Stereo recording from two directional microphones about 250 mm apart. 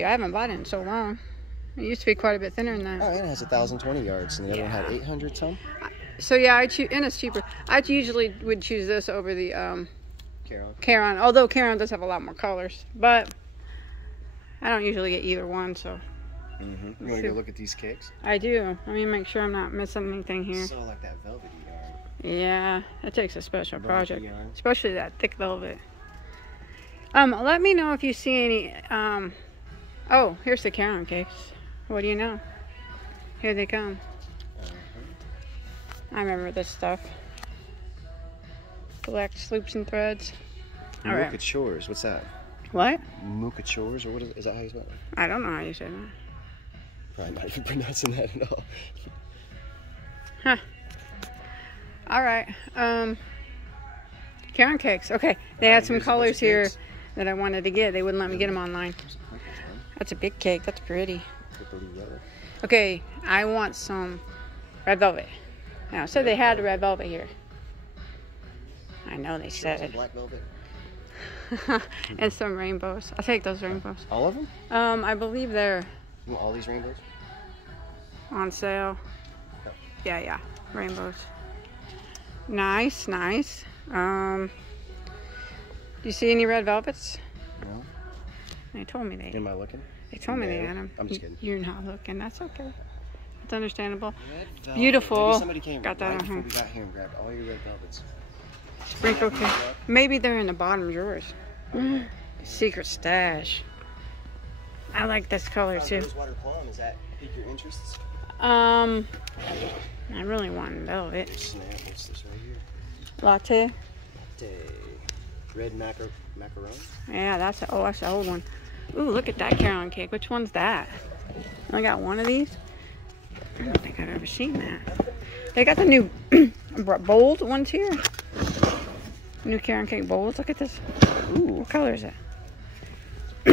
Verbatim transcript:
I haven't bought it in so long. It used to be quite a bit thinner than that. Oh, and it has one thousand twenty yards, and the yeah. other one had eight hundred some. So yeah, I choose, and it's cheaper. I usually would choose this over the um, Charon. Charon, although Charon does have a lot more colors, but I don't usually get either one. So. Mm-hmm. You want to go look at these kicks? I do. Let me make sure I'm not missing anything here. So like that velvety yarn. Yeah, that takes a special velvety project, yarn. Especially that thick velvet. Um, let me know if you see any. Um, oh, here's the Charon kicks. What do you know? Here they come. Uh-huh. I remember this stuff. Collect loops and threads. All right. Mukachores. What's that? What? Mukachores, or what is, is that how you spell it? I don't know how you say that. Probably not even pronouncing that at all. Huh. All right. Um, Charon cakes. Okay. They had some colors here that I wanted to get. They wouldn't let me get them online. That's a big cake. That's pretty. Okay. I want some red velvet. Now, so they had red velvet here. I know they said it. Black velvet. And some rainbows. I'll take those rainbows. All of them? Um, I believe they're... You want all these rainbows? On sale. Yep. Yeah, yeah. Rainbows. Nice, nice. Um, do you see any red velvets? No. They told me they... Am I looking? They told no. me they had them. I'm just kidding. You're not looking. That's okay. It's understandable. Beautiful. Maybe somebody came got that right before we got here and grabbed all your red velvets. Sprinkle cake. Maybe they're in the bottom drawers. Mm. Secret stash. I like this color too. Rosewater plum, is that pique your interests? Um, I really want velvet. Snap, what's this right here? Latte. Latte. Red macar macaron. Yeah, that's a, oh, that's an old one. Ooh, look at that Charon cake. Which one's that? I got one of these. I don't think I've ever seen that. They got the new bold ones here. New Charon cake bowls. Look at this. Ooh, what color is that?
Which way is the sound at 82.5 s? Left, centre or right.
Centre.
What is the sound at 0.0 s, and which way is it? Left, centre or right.
Speech, centre.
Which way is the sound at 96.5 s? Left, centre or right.
Left.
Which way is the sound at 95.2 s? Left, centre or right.
Left.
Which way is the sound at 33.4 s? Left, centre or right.
Centre.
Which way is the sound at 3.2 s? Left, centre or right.
Centre.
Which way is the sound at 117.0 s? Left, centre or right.
Centre.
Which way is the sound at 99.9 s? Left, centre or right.
Centre.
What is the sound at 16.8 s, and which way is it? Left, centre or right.
Speech, left.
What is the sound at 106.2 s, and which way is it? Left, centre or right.
Speech, left.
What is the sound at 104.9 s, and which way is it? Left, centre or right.
Speech, centre.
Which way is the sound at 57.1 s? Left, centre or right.
Centre.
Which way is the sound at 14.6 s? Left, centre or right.
Centre.